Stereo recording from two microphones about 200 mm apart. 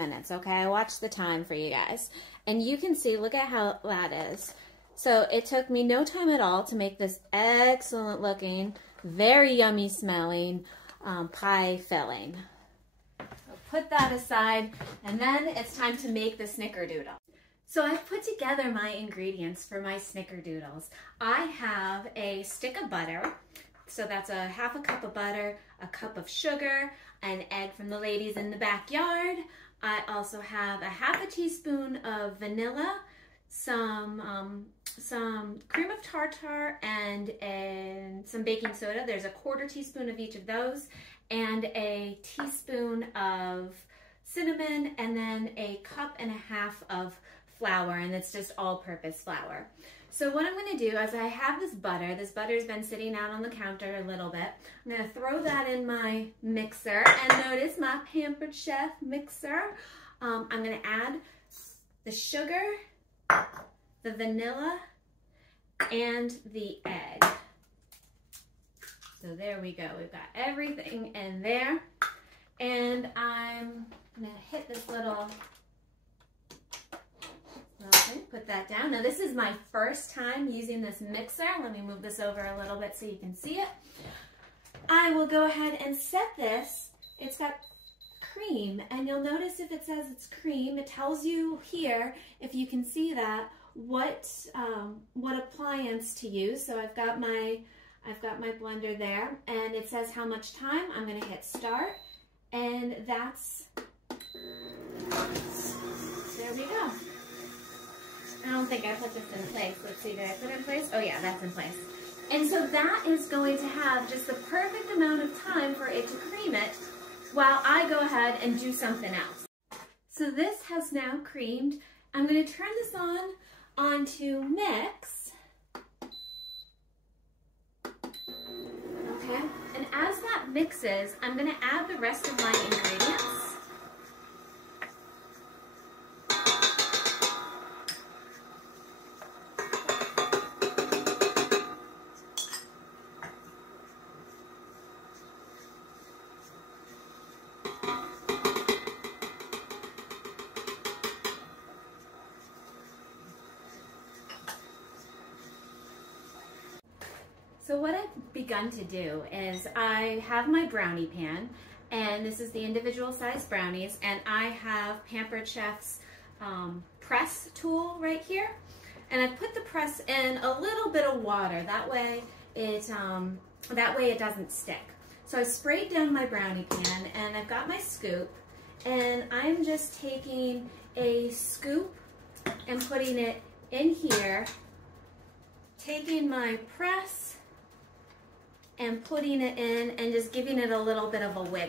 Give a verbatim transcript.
minutes, okay? I watched the time for you guys. And you can see, look at how that is. So it took me no time at all to make this excellent looking, very yummy smelling um, pie filling. So put that aside, and then it's time to make the snickerdoodle. So I've put together my ingredients for my snickerdoodles. I have a stick of butter. So that's a half a cup of butter, a cup of sugar, an egg from the ladies in the backyard. I also have a half a teaspoon of vanilla, some um, some cream of tartar, and, and some baking soda. There's a quarter teaspoon of each of those, and a teaspoon of cinnamon, and then a cup and a half of flour, and it's just all-purpose flour. So what I'm going to do is I have this butter. This butter's been sitting out on the counter a little bit. I'm going to throw that in my mixer, and notice my Pampered Chef mixer. Um, I'm going to add the sugar, the vanilla, and the egg. So there we go. We've got everything in there. And I'm going to hit this little... Okay, put that down. Now this is my first time using this mixer. Let me move this over a little bit so you can see it. I will go ahead and set this. It's got cream, and you'll notice if it says it's cream, it tells you here, if you can see that, what um, what appliance to use. So I've got my I've got my blender there, and it says how much time. I'm going to hit start, and that's there we go. I don't think I put this in place. Let's see, did I put it in place? Oh yeah, that's in place. And so that is going to have just the perfect amount of time for it to cream it while I go ahead and do something else. So this has now creamed. I'm going to turn this on onto mix. Okay, and as that mixes, I'm going to add the rest of my ingredients. So what I've begun to do is I have my brownie pan, and this is the individual size brownies, and I have Pampered Chef's um, press tool right here, and I put the press in a little bit of water. That way it um, that way it doesn't stick. So I sprayed down my brownie pan, and I've got my scoop, and I'm just taking a scoop and putting it in here, taking my press and putting it in and just giving it a little bit of a wiggle.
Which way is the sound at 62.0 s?
10° right (ahead or behind).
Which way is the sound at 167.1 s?
5° right (ahead or behind).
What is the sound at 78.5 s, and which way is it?
A woman's voice, 15° right (ahead or behind).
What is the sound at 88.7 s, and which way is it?
A woman's voice, 35° right (ahead or behind).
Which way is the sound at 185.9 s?
Centre (ahead or behind).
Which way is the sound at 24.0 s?
Centre (ahead or behind).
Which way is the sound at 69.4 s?
10° right (ahead or behind).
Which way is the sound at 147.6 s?
10° right (ahead or behind).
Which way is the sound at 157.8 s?
10° right (ahead or behind).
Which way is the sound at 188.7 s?
Centre (ahead or behind).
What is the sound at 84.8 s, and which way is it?
A woman's voice, 30° right (ahead or behind).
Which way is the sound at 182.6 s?
5° right (ahead or behind).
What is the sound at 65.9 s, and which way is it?
A woman's voice, centre (ahead or behind).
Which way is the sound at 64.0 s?
5° right (ahead or behind).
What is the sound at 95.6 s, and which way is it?
A woman's voice, 30° right (ahead or behind).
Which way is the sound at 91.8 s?
35° right (ahead or behind).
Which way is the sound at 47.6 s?
5° right (ahead or behind).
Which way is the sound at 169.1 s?
Centre (ahead or behind).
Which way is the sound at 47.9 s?
10° right (ahead or behind).